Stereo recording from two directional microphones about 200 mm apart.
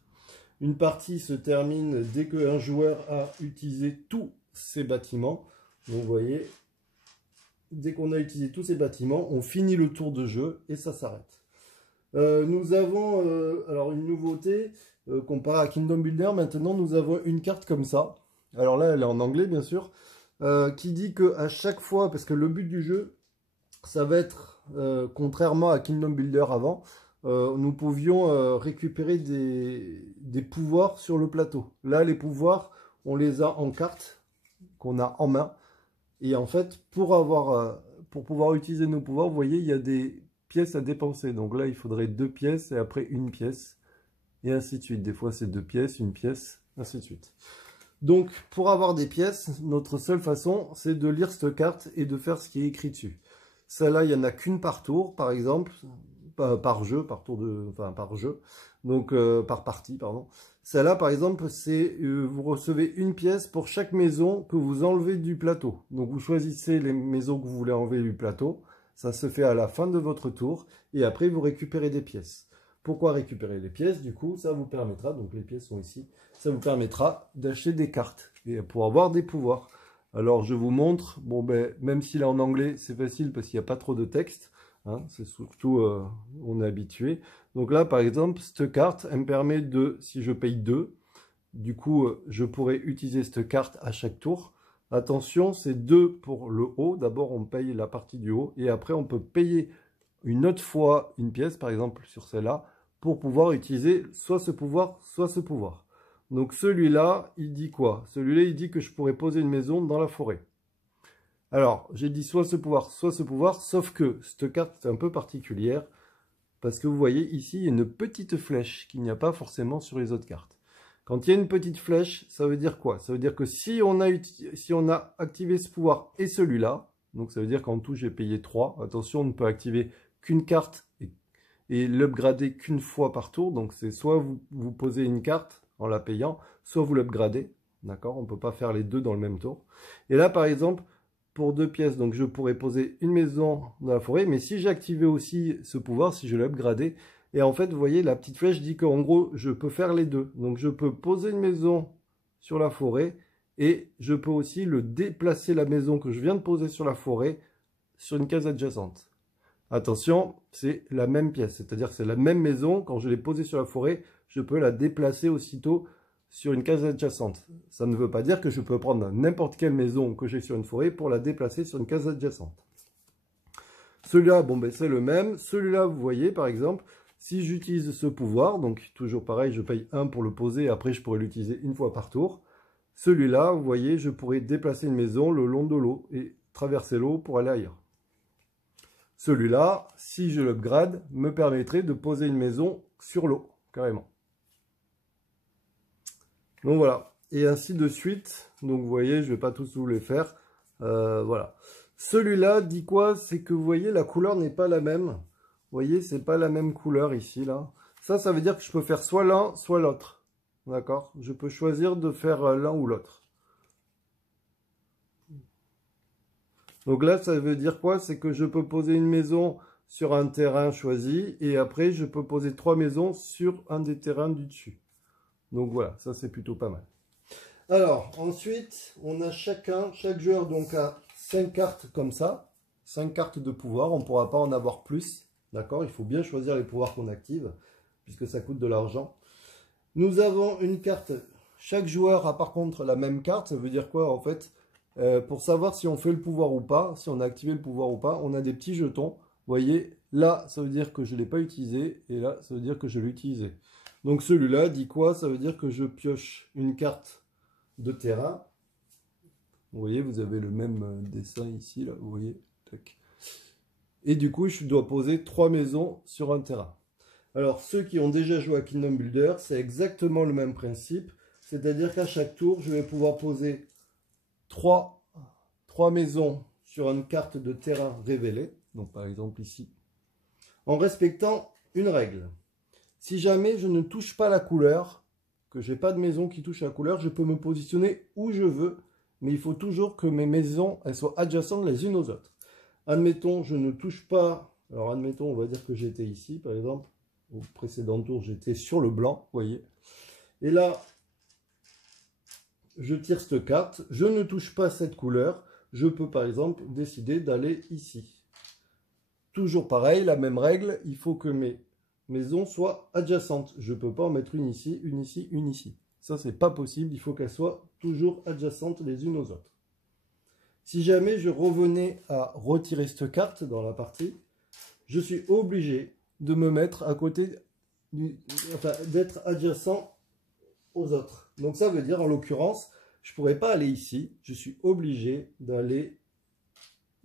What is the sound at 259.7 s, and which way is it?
Speech, 30° right (ahead or behind).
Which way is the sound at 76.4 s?
30° right (ahead or behind).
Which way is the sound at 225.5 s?
10° right (ahead or behind).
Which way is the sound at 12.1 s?
45° right (ahead or behind).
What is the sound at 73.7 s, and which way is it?
Speech, 45° right (ahead or behind).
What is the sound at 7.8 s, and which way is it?
Speech, 40° right (ahead or behind).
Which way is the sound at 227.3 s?
35° right (ahead or behind).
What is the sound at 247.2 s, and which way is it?
Speech, 25° right (ahead or behind).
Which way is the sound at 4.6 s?
25° right (ahead or behind).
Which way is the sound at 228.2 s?
35° right (ahead or behind).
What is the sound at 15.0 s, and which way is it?
Speech, 45° right (ahead or behind).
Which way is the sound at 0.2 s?
30° right (ahead or behind).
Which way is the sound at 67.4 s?
20° right (ahead or behind).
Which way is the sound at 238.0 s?
35° right (ahead or behind).